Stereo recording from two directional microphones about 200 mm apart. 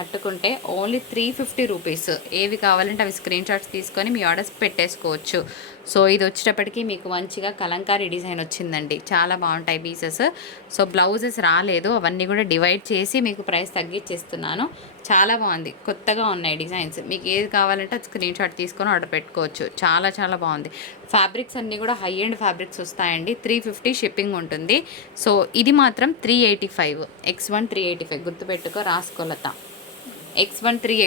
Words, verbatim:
పట్టుకుంటే only three fifty rupees. ఏవి కావాలంటే అవి స్క్రీన్ షాట్స్ తీసుకొని మీ ఆర్డర్స్ పెట్టేసుకోవచ్చు. సో ఇది వచ్చేటప్పటికి మీకు మంచిగా కలంకారీ డిజైన్ వచ్చిందండి, చాలా బాగుంటాయి పీసెస్. సో బ్లౌజెస్ రాలేదు, అవన్నీ కూడా డివైడ్ చేసి మీకు ప్రైస్ తగ్గించేస్తున్నాను. చాలా బాగుంది, కొత్తగా ఉన్నాయి డిజైన్స్. మీకు ఏది కావాలంటే అది స్క్రీన్ షాట్ తీసుకొని ఆర్డర్ పెట్టుకోవచ్చు. చాలా చాలా బాగుంది. ఫ్యాబ్రిక్స్ అన్నీ కూడా హై ఎండ్ ఫ్యాబ్రిక్స్ వస్తాయండి. త్రీ ఫిఫ్టీ షిప్పింగ్ ఉంటుంది. సో ఇది మాత్రం three eighty five X one three eighty five గుర్తుపెట్టుకో రాసుకోలత. X one three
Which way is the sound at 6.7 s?
30° left (ahead or behind).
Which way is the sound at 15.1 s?
40° left (ahead or behind).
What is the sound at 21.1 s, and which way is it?
A woman's voice, 30° left (ahead or behind).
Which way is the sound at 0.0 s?
25° left (ahead or behind).